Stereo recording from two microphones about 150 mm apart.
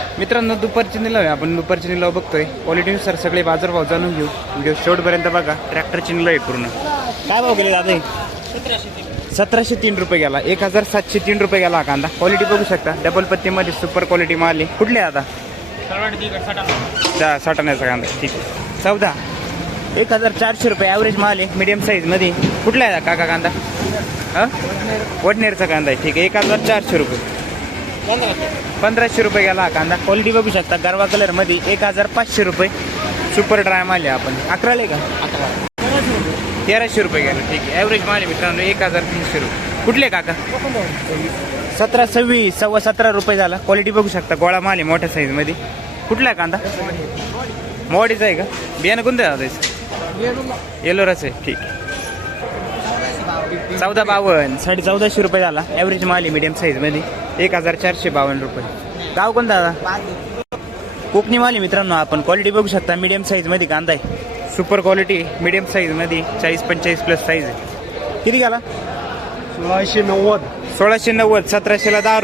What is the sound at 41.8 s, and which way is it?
A man's voice, 30° right (ahead or behind).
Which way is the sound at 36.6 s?
5° right (ahead or behind).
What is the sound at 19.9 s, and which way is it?
Speech, 30° right (ahead or behind).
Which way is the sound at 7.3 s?
35° right (ahead or behind).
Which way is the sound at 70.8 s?
Centre (ahead or behind).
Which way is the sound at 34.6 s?
30° right (ahead or behind).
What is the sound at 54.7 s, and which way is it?
A man's voice, 40° right (ahead or behind).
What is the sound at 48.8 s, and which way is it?
Speech, centre (ahead or behind).